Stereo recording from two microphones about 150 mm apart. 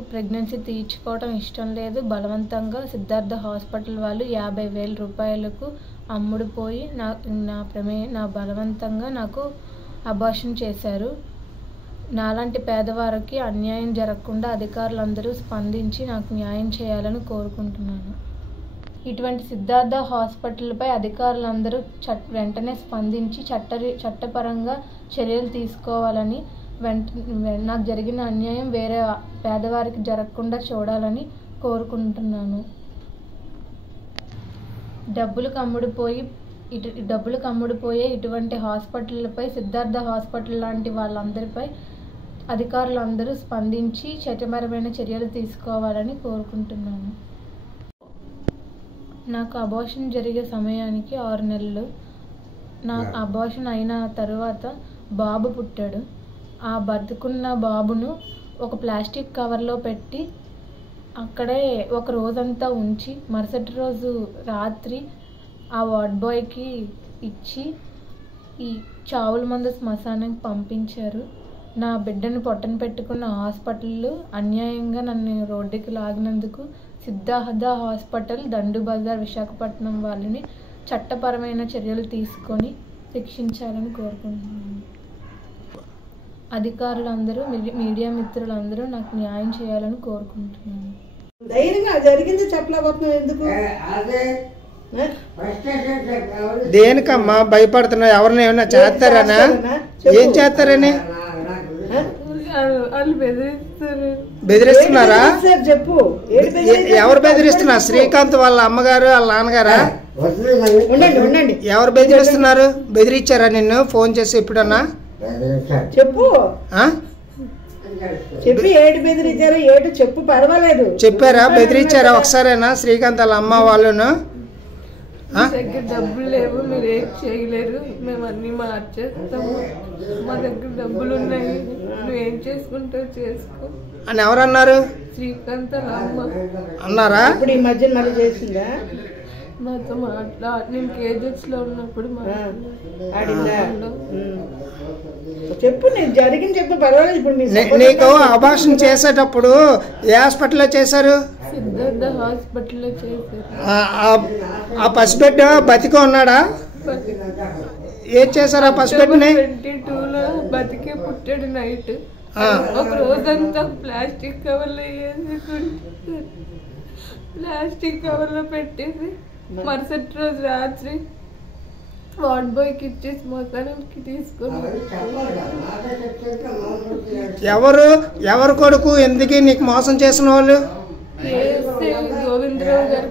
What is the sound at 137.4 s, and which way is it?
A woman's voice, 65° left (ahead or behind).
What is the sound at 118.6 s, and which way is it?
A woman's voice, 60° left (ahead or behind).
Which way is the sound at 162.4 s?
5° left (ahead or behind).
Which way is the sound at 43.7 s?
55° left (ahead or behind).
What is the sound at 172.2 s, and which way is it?
A woman's voice, 10° left (ahead or behind).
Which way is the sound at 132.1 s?
5° left (ahead or behind).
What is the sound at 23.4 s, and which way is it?
A woman's voice, 15° left (ahead or behind).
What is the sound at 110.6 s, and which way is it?
A woman's voice, 90° left.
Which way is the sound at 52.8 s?
10° left (ahead or behind).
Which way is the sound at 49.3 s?
10° left (ahead or behind).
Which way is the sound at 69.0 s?
10° left (ahead or behind).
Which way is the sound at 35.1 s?
15° left (ahead or behind).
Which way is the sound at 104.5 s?
5° left (ahead or behind).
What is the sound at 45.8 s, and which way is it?
A woman's voice, 15° left (ahead or behind).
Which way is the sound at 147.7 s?
5° left (ahead or behind).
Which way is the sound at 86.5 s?
10° left (ahead or behind).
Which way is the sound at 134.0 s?
Centre (ahead or behind).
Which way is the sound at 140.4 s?
10° left (ahead or behind).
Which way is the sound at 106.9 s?
5° left (ahead or behind).